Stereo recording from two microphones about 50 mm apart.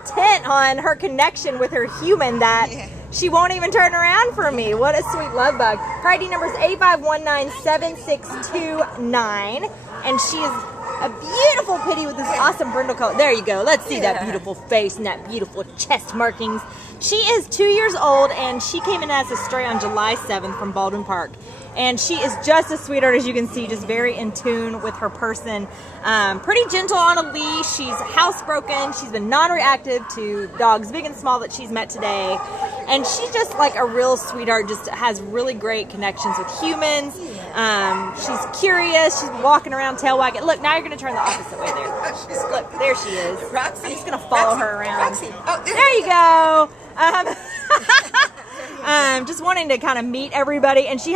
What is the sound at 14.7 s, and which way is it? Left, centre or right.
A woman's voice, left.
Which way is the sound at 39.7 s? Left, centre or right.
Centre.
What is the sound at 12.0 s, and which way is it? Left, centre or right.
Speech, left.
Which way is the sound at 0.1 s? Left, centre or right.
Left.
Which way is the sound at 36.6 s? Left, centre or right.
Right.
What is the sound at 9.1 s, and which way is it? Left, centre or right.
A woman's voice, left.